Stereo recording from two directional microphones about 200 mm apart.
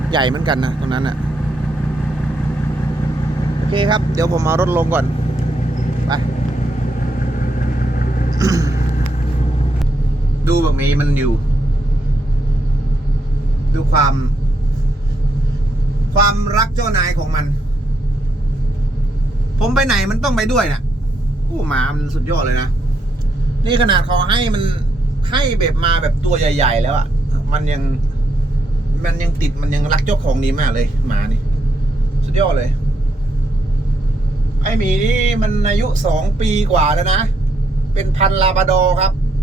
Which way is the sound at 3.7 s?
25° right (ahead or behind).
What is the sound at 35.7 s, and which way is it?
Speech, 35° right (ahead or behind).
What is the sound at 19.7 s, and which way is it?
Speech, centre (ahead or behind).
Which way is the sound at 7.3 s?
40° left (ahead or behind).